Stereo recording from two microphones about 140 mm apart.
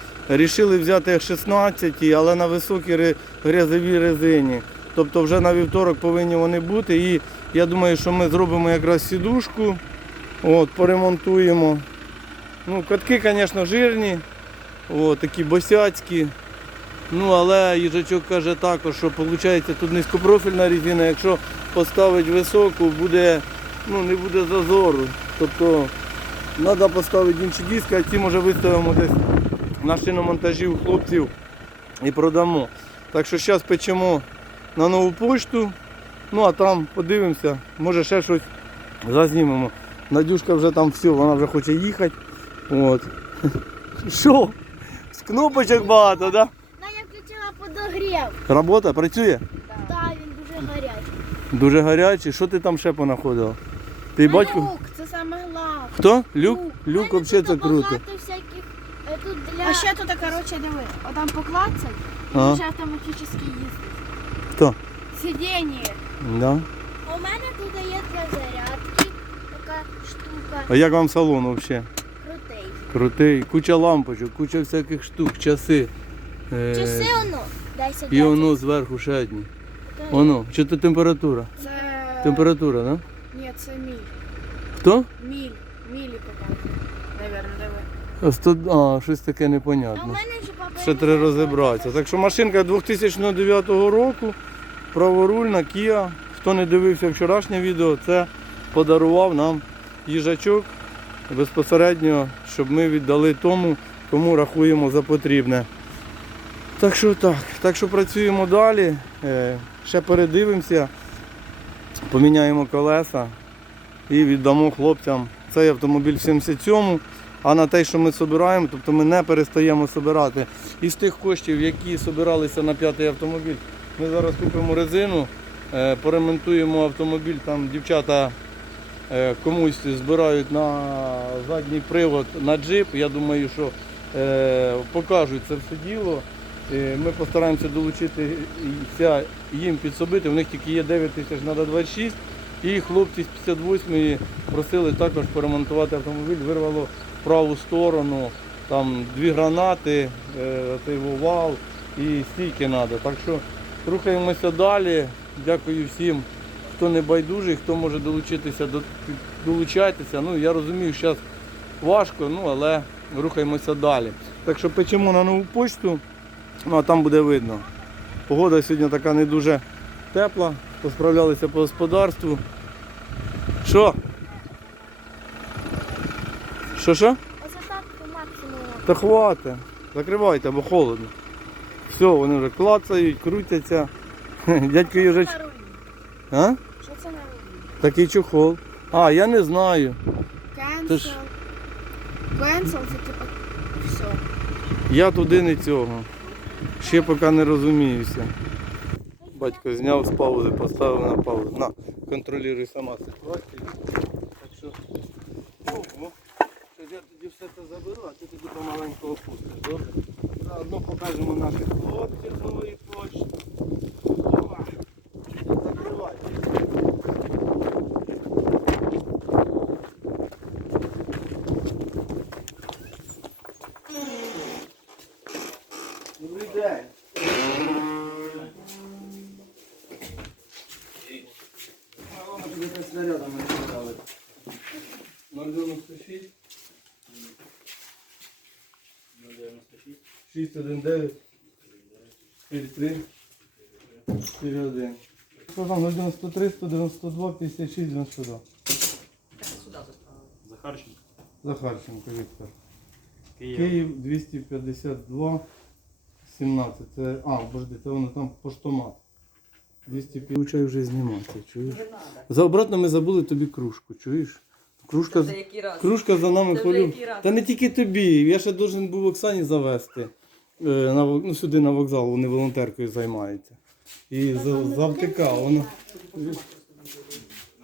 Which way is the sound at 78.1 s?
Centre (ahead or behind).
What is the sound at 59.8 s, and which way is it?
Speech, 20° left (ahead or behind).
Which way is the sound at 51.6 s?
15° right (ahead or behind).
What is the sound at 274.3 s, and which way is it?
Speech, 50° right (ahead or behind).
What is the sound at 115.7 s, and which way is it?
Speech, centre (ahead or behind).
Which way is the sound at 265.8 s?
45° left (ahead or behind).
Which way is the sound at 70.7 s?
Centre (ahead or behind).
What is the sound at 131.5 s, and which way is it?
Speech, 5° left (ahead or behind).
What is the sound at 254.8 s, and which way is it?
Speech, 65° left (ahead or behind).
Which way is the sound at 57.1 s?
25° left (ahead or behind).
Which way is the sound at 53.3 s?
30° right (ahead or behind).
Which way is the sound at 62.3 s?
35° left (ahead or behind).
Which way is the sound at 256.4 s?
60° left (ahead or behind).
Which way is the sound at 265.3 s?
10° left (ahead or behind).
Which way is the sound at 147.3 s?
5° left (ahead or behind).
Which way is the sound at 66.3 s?
30° left (ahead or behind).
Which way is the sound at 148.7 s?
Centre (ahead or behind).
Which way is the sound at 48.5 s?
25° right (ahead or behind).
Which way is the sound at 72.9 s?
10° right (ahead or behind).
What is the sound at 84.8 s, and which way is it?
Speech, 15° right (ahead or behind).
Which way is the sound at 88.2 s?
15° right (ahead or behind).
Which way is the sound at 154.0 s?
10° left (ahead or behind).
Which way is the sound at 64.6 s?
20° left (ahead or behind).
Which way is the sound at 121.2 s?
5° right (ahead or behind).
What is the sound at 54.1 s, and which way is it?
Speech, 15° right (ahead or behind).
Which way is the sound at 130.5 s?
20° left (ahead or behind).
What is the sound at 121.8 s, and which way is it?
Speech, 15° left (ahead or behind).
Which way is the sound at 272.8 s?
35° left (ahead or behind).